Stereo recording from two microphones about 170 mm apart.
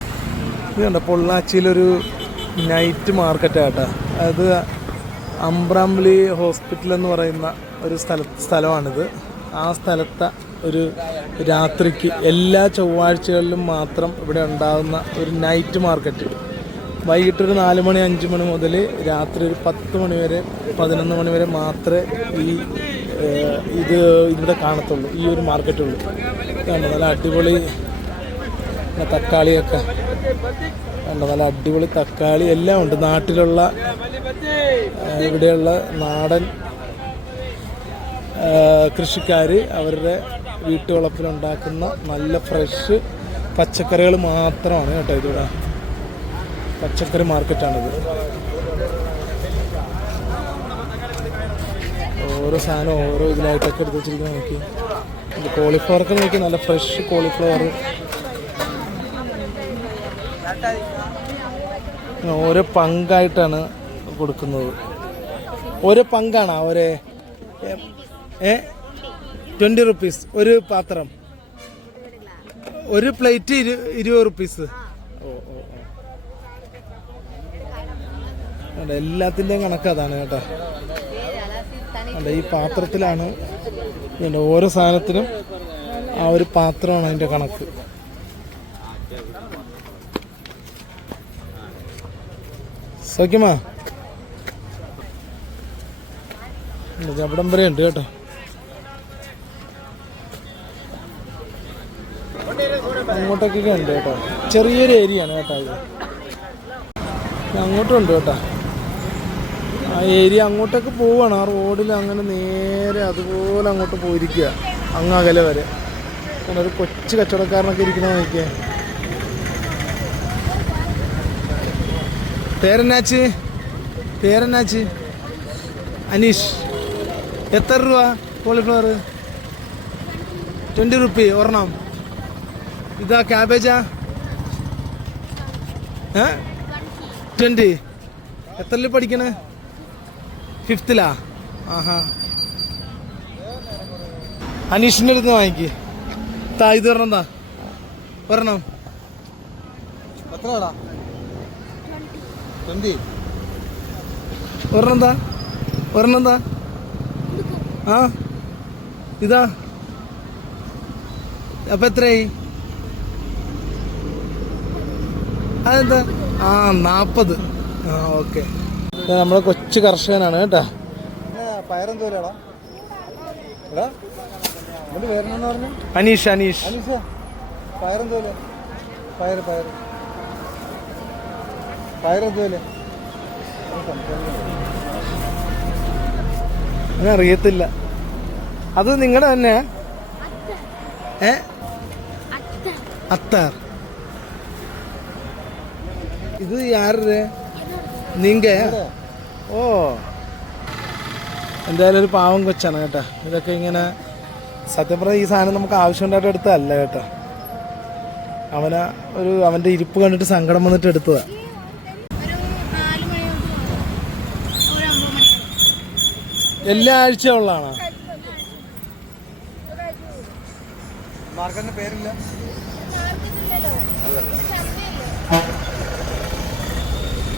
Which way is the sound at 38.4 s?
40° left (ahead or behind).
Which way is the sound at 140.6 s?
90° left.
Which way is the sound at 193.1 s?
90° left.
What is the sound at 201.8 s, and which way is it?
Speech, 35° left (ahead or behind).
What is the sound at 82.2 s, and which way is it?
A man's voice, 50° left (ahead or behind).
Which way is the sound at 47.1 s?
35° left (ahead or behind).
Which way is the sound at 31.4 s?
30° left (ahead or behind).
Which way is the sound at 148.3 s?
75° left (ahead or behind).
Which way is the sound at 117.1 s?
25° left (ahead or behind).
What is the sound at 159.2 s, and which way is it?
A man's voice, 70° left (ahead or behind).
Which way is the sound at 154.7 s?
65° left (ahead or behind).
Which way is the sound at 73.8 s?
70° left (ahead or behind).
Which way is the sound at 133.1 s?
90° left.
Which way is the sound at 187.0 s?
55° left (ahead or behind).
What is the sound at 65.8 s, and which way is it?
Speech, 35° left (ahead or behind).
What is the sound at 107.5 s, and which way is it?
Speech, 30° left (ahead or behind).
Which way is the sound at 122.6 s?
75° left (ahead or behind).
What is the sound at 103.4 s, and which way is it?
Speech, 35° left (ahead or behind).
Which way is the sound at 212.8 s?
50° left (ahead or behind).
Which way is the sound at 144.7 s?
35° left (ahead or behind).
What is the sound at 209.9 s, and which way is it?
Speech, 55° left (ahead or behind).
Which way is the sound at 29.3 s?
30° left (ahead or behind).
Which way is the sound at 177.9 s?
30° left (ahead or behind).